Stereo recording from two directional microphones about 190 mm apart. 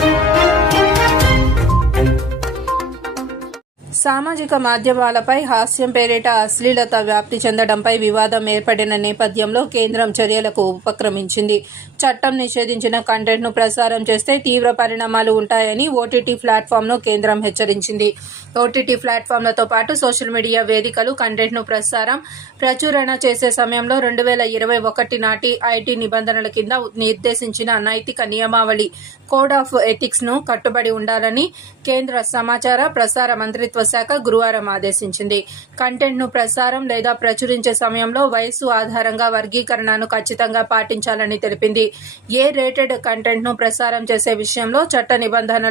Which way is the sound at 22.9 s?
20° right (ahead or behind).